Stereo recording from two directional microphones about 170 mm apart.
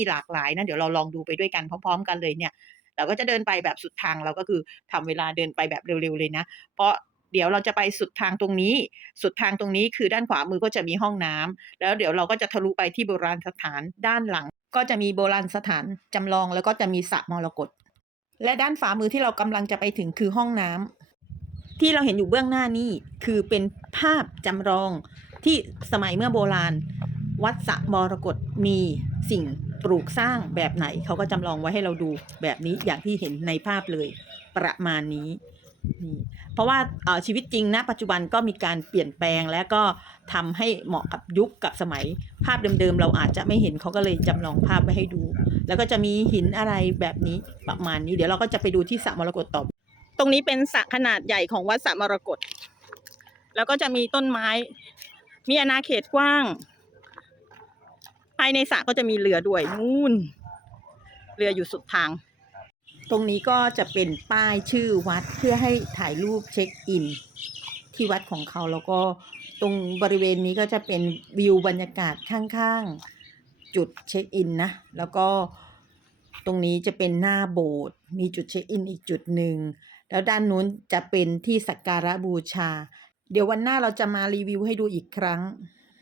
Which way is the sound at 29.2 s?
15° right (ahead or behind).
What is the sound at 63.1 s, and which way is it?
Speech, 20° right (ahead or behind).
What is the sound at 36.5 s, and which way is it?
Speech, 15° right (ahead or behind).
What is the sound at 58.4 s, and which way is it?
Speech, centre (ahead or behind).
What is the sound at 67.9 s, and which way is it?
Speech, 20° right (ahead or behind).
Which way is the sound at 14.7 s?
20° right (ahead or behind).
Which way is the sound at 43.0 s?
15° right (ahead or behind).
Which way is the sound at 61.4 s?
Centre (ahead or behind).